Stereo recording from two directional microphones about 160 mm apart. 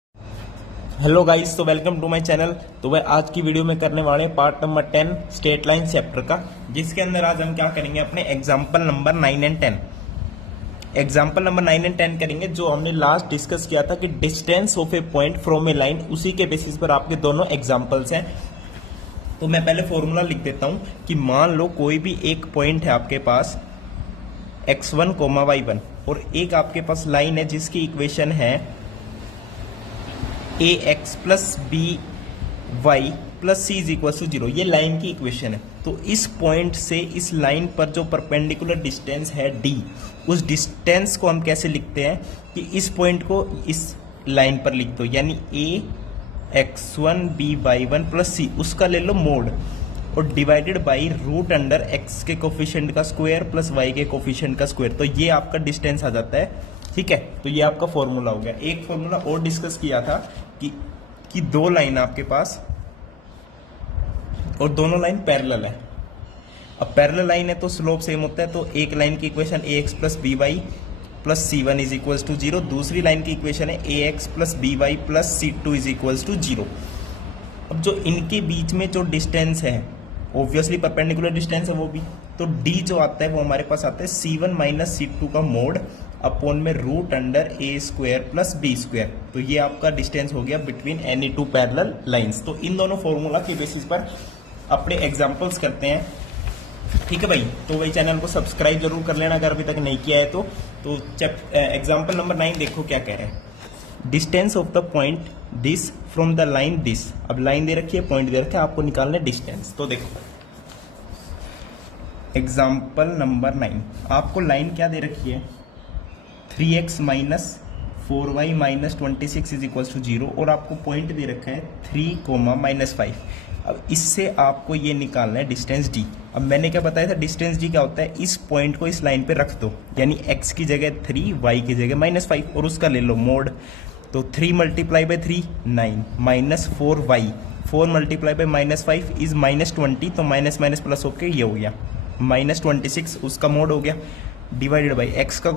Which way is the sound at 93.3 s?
30° left (ahead or behind).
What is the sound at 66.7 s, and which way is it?
A man's voice, 60° left (ahead or behind).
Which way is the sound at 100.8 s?
50° left (ahead or behind).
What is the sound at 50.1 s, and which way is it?
A man's voice, 55° left (ahead or behind).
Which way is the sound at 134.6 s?
90° left.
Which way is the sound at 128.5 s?
90° left.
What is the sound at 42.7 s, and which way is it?
A man's voice, 55° left (ahead or behind).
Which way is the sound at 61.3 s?
70° left (ahead or behind).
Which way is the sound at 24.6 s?
50° left (ahead or behind).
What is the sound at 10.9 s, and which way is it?
A man's voice, 90° left.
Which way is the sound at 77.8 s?
50° left (ahead or behind).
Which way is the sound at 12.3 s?
40° left (ahead or behind).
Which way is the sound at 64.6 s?
70° left (ahead or behind).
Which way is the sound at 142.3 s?
70° left (ahead or behind).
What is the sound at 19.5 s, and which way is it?
A man's voice, 60° left (ahead or behind).